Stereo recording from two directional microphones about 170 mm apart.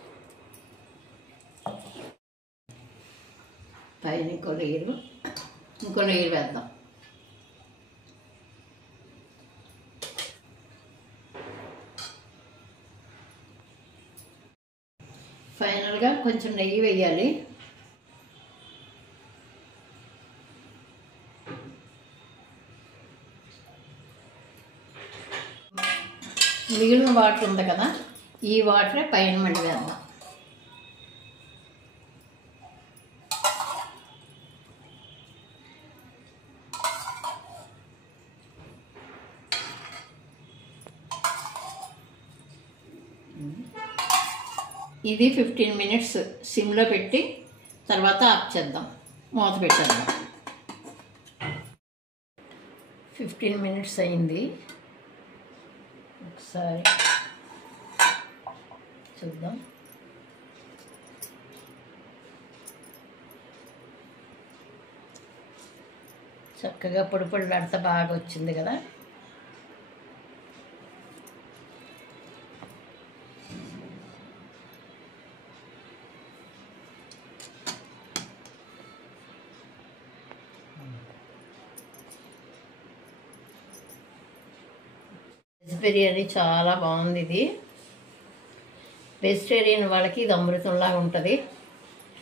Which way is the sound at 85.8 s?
45° left (ahead or behind).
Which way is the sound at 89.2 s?
45° left (ahead or behind).